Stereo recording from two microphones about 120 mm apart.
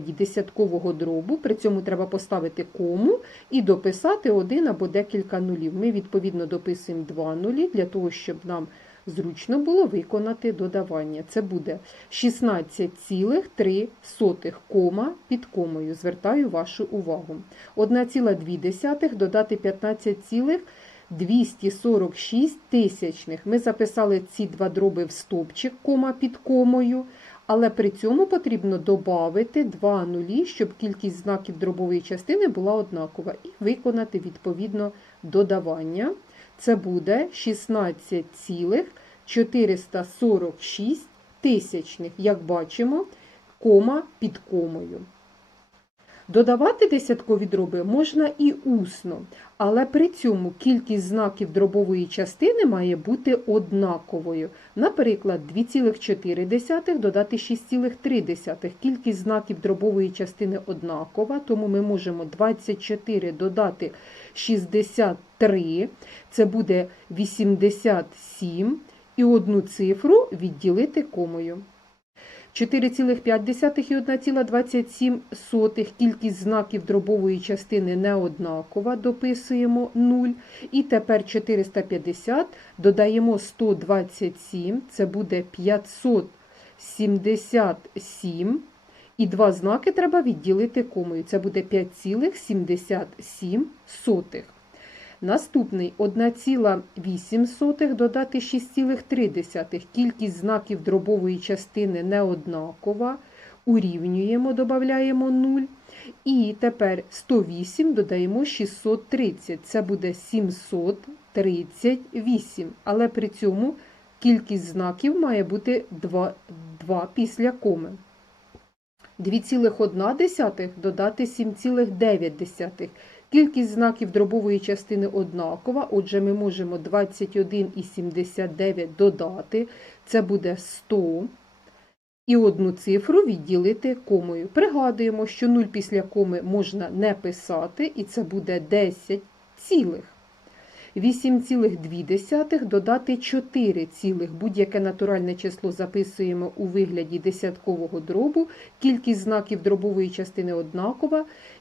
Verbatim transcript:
десяткового дробу, при цьому треба поставити кому і дописати один або декілька нулів. Ми, відповідно, дописуємо два нулі, для того, щоб нам зручно було виконати додавання. Це буде шістнадцять цілих три сотих, кома під комою. Звертаю вашу увагу. одна ціла дві десятих додати п'ятнадцять цілих двісті сорок шість тисячних. Ми записали ці два дроби в стовпчик, кома під комою, але при цьому потрібно додати два нулі, щоб кількість знаків дробової частини була однакова, і виконати, відповідно, додавання. Це буде шістнадцять цілих чотириста сорок шість тисячних. Як бачимо, кома під комою. Додавати десяткові дроби можна і усно, але при цьому кількість знаків дробової частини має бути однаковою. Наприклад, дві цілих чотири десятих додати шість цілих три десятих. Кількість знаків дробової частини однакова, тому ми можемо двадцять чотири додати шістдесят три, це буде вісімдесят сім, і одну цифру відділити комою. чотири цілих п'ять десятих і одна ціла двадцять сім сотих. Кількість знаків дробової частини не однакова, дописуємо нуль. І тепер чотириста п'ятдесят додаємо сто двадцять сім, це буде п'ятсот сімдесят сім. І два знаки треба відділити комою, це буде п'ять цілих сімдесят сім сотих. Наступний одна ціла вісім сотих додати шість цілих три десятих. Кількість знаків дробової частини не однакова. Урівнюємо, додаємо нуль. І тепер сто вісім додаємо шістсот тридцять. Це буде сімсот тридцять вісім. Але при цьому кількість знаків має бути два, два після коми. дві цілих одна десятих додати сім цілих дев'ять десятих. Кількість знаків дробової частини однакова, отже ми можемо двадцять один і сімдесят дев'ять додати, це буде сто, і одну цифру відділити комою. Пригадуємо, що нуль після коми можна не писати, і це буде десять цілих. вісім цілих дві десятих додати чотири цілих. Будь-яке натуральне число записуємо у вигляді десяткового дробу. Кількість знаків дробової частини однакова.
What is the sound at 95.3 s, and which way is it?
A woman's voice, 20° left (ahead or behind).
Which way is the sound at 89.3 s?
20° left (ahead or behind).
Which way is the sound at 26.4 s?
20° left (ahead or behind).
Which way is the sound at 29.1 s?
10° left (ahead or behind).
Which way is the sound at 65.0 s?
15° left (ahead or behind).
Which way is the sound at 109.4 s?
30° left (ahead or behind).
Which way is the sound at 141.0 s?
20° left (ahead or behind).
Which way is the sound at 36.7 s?
25° left (ahead or behind).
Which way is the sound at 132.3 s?
20° left (ahead or behind).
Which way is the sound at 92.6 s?
20° left (ahead or behind).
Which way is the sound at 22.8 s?
15° left (ahead or behind).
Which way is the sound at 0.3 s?
20° left (ahead or behind).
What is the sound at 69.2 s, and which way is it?
Speech, 15° left (ahead or behind).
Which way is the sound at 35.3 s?
20° left (ahead or behind).